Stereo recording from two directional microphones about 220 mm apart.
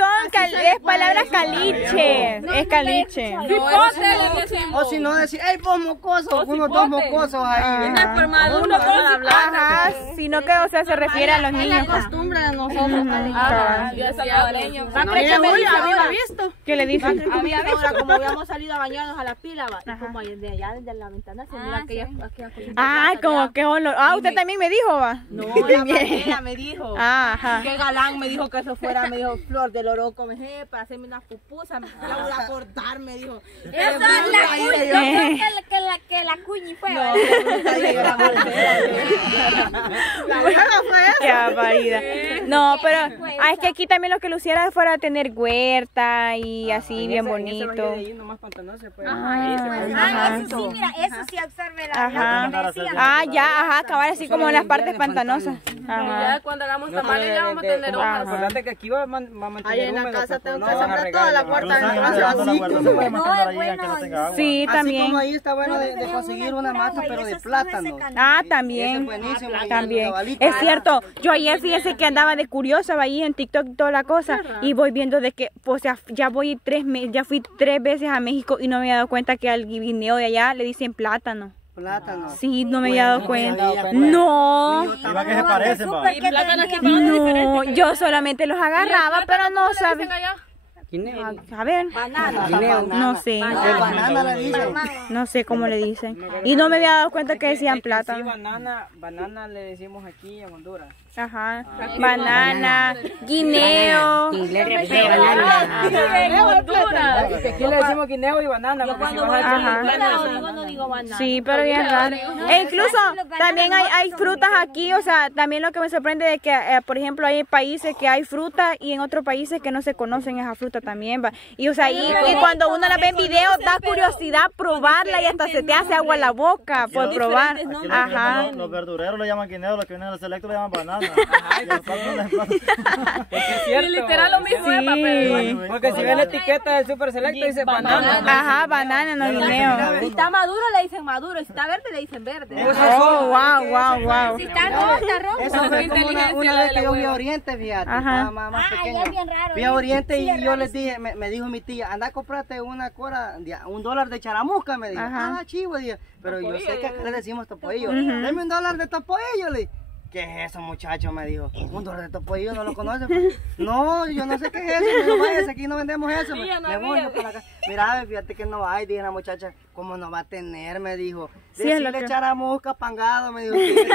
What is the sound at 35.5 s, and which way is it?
A woman's voice, 15° left (ahead or behind).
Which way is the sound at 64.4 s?
5° right (ahead or behind).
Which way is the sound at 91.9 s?
10° left (ahead or behind).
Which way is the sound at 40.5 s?
55° left (ahead or behind).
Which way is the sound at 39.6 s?
15° right (ahead or behind).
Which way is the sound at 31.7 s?
50° right (ahead or behind).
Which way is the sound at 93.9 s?
20° left (ahead or behind).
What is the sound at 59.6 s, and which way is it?
Speech, 55° left (ahead or behind).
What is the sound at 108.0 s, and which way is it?
Speech, 10° right (ahead or behind).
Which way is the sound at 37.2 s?
Centre (ahead or behind).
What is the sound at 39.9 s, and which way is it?
A woman's voice, centre (ahead or behind).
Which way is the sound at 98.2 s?
30° right (ahead or behind).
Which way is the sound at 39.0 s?
15° left (ahead or behind).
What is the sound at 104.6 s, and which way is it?
A woman's voice, 45° right (ahead or behind).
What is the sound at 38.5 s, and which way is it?
A woman's voice, centre (ahead or behind).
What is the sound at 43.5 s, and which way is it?
A woman's voice, 5° left (ahead or behind).